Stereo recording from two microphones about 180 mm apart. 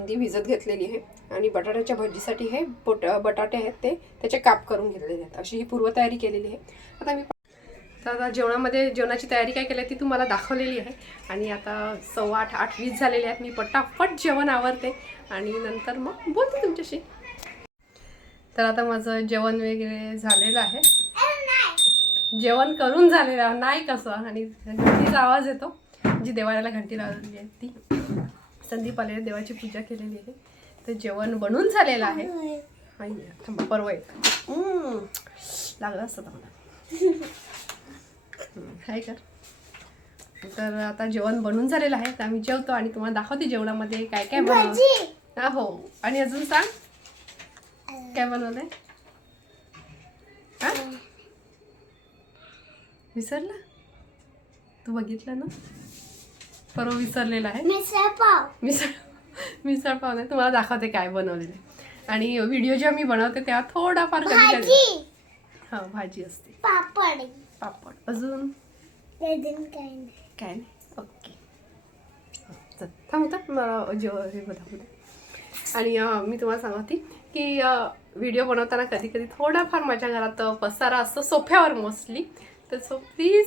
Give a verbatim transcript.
ती भिजत घेतलेली आहे आणि बटाट्याच्या भजीसाठी हे पोट बटाटे आहेत ते त्याचे काप करून घेतलेले आहेत. अशी ही पूर्वतयारी केलेली आहे. आता मी तर आता जेवणामध्ये जेवणाची तयारी काय केली ती तुम्हाला दाखवलेली आहे. आणि आता सव्वा आठ आठ वीस झालेले आहेत. मी पटापट जेवण आवरते आणि नंतर मग बोलते तुमच्याशी. तर आता माझं जेवण वगैरे झालेलं आहे. जेवण करून झालेलं आहे नाही कसं. आणि घंटीचा आवाज येतो जी देवाला घंटी लावलेली आहे ती. संदीप आलेले देवाची पूजा केलेली आहे. तर जेवण बनून झालेलं आहे. आणि परवा येतं लागलं असतं मला काय कर. तर आता जेवण बनून झालेलं आहे. तर आम्ही जेवतो आणि तुम्हाला दाखवते जेवणामध्ये काय काय बनवलं. हो आणि अजून सांग काय बनवलंय. हा विसरला तू बघितलं ना परवा विसरलेला आहे. मिसळ पाव मिसळ मिसळ पाव नाही तुम्हाला दाखवते काय बनवलेलं आहे. आणि व्हिडिओ जेव्हा मी बनवते तेव्हा थोडाफार कधी कधी हा भाजी असते. पापड पापड अजून काय नाही काय नाही. ओके थांबतात मला जेव्हा हे बघा. आणि मी तुम्हाला सांगते की व्हिडिओ बनवताना कधी कधी थोडाफार माझ्या घरात पसारा असतो सोफ्यावर मोस्टली. तर सो प्लीज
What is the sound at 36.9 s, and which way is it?
Speech, 30° right (ahead or behind).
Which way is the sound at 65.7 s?
5° right (ahead or behind).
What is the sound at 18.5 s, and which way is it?
A woman's voice, 5° right (ahead or behind).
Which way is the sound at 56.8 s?
5° right (ahead or behind).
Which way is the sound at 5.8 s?
5° left (ahead or behind).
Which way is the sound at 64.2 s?
25° right (ahead or behind).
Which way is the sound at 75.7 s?
15° right (ahead or behind).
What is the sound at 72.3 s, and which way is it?
Speech, 10° right (ahead or behind).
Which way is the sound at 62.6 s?
5° right (ahead or behind).